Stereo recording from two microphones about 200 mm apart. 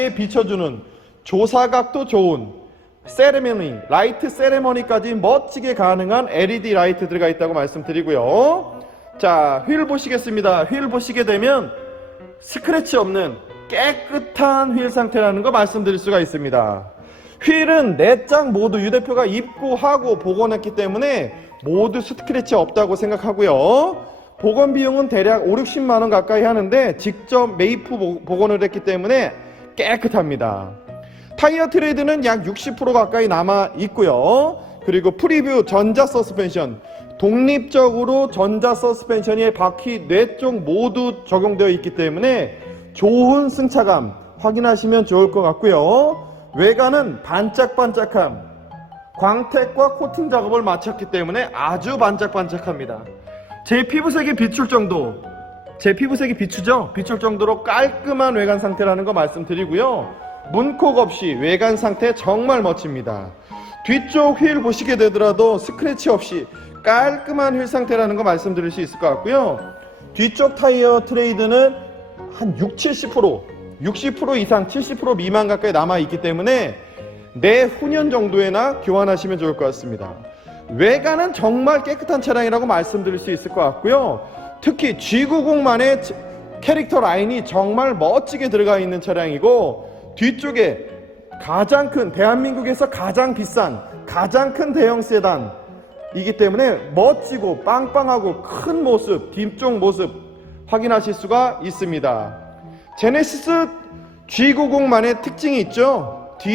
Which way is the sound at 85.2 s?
Centre (ahead or behind).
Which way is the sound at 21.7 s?
10° right (ahead or behind).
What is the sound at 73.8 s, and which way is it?
Speech, centre (ahead or behind).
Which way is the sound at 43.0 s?
10° right (ahead or behind).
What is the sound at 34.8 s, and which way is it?
Speech, centre (ahead or behind).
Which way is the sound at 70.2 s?
15° right (ahead or behind).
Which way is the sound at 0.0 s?
5° left (ahead or behind).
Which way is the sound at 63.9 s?
5° right (ahead or behind).